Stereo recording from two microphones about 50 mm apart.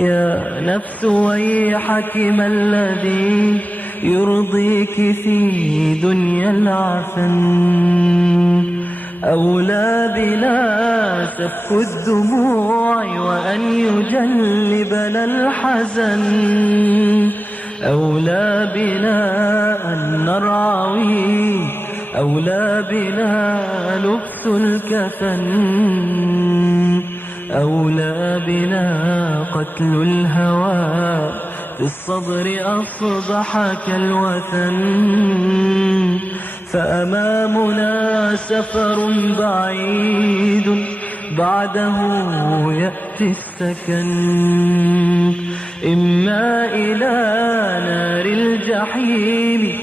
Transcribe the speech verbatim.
يا نفس ويحك ما الذي يرضيك في دنيا العفن؟ أولى بنا سفك الدموع وأن يجلبنا الحزن، أولى بنا أن نرعوي، أولى بنا لبس الكفن، أولى بنا قتل الهوى في الصدر أصبح كالوثن. فأمامنا سفر بعيد بعده يأتي السكن، إما إلى نار الجحيم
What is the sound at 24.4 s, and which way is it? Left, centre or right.
Music, left.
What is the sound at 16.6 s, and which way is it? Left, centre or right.
Music, left.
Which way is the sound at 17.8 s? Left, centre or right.
Centre.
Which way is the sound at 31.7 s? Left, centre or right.
Left.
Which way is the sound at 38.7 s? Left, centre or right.
Left.